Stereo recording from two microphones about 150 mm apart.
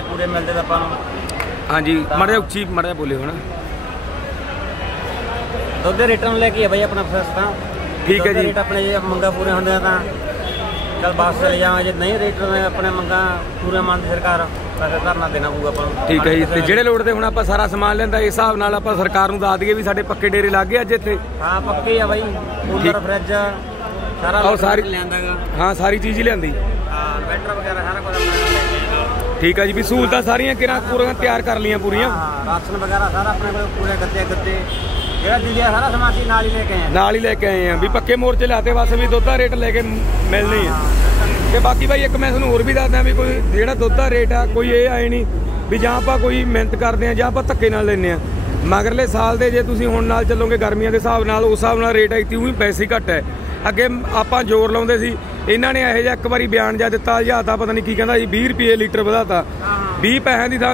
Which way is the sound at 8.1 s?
15° right (ahead or behind).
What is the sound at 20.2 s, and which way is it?
Speech, 15° right (ahead or behind).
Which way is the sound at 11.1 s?
30° right (ahead or behind).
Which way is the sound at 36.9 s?
5° right (ahead or behind).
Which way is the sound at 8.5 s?
30° right (ahead or behind).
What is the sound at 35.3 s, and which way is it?
Speech, 25° right (ahead or behind).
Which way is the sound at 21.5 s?
30° right (ahead or behind).